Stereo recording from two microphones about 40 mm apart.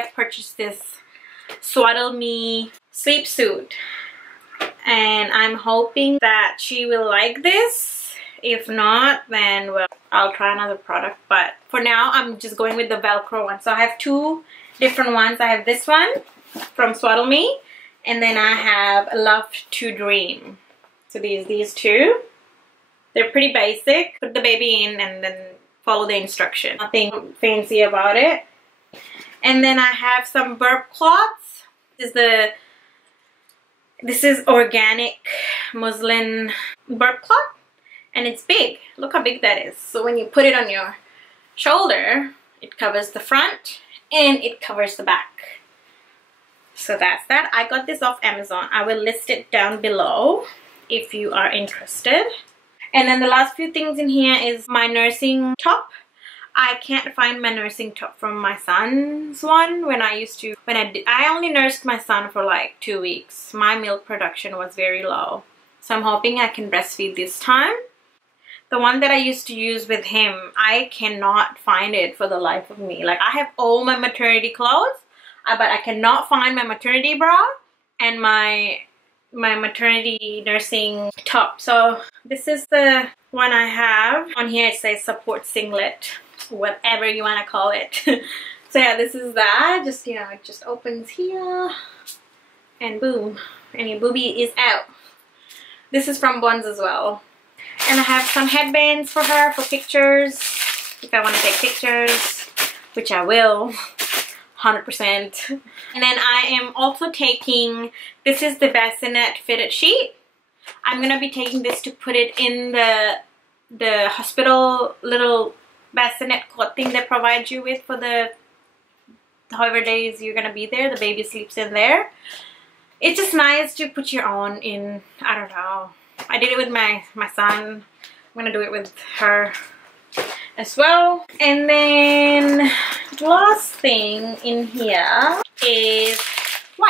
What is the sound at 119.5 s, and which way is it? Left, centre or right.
A woman's voice, centre.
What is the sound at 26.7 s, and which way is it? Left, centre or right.
Speech, left.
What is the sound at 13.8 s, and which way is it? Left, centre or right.
Speech, left.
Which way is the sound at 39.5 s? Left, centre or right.
Centre.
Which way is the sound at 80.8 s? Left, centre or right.
Left.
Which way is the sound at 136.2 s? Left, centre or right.
Centre.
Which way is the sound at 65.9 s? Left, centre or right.
Left.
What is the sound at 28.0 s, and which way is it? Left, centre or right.
Speech, left.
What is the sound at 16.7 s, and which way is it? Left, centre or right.
Speech, centre.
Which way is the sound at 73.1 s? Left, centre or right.
Centre.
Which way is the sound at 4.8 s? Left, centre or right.
Centre.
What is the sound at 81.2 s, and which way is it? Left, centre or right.
Speech, centre.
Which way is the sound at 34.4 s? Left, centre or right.
Centre.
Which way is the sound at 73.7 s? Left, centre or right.
Left.